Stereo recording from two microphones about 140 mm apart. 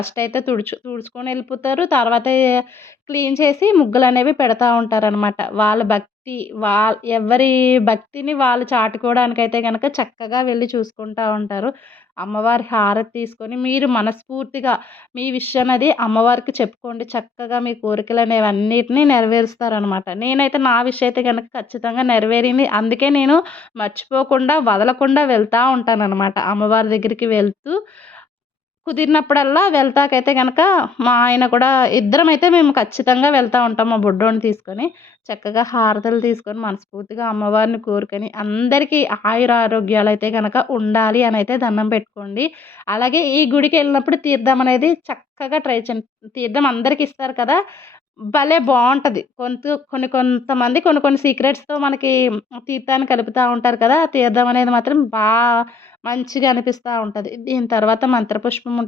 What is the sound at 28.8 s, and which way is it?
A woman's voice, 15° left (ahead or behind).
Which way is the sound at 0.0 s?
20° left (ahead or behind).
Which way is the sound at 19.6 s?
15° left (ahead or behind).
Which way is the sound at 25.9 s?
25° left (ahead or behind).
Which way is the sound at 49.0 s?
20° left (ahead or behind).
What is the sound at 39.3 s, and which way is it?
A woman's voice, 15° left (ahead or behind).